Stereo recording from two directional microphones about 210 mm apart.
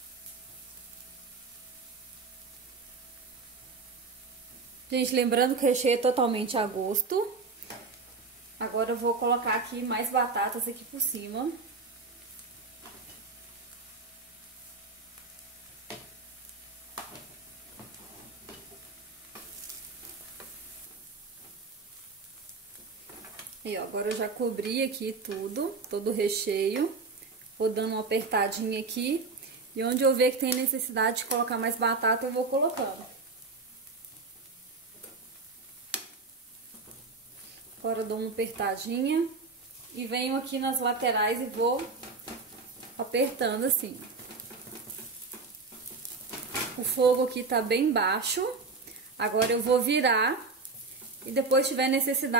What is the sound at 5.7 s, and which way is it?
A woman's voice, 35° right (ahead or behind).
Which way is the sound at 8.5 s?
55° right (ahead or behind).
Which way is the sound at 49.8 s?
55° right (ahead or behind).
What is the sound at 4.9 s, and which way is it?
A woman's voice, 50° right (ahead or behind).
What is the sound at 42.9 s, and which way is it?
Speech, 55° right (ahead or behind).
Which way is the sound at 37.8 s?
55° right (ahead or behind).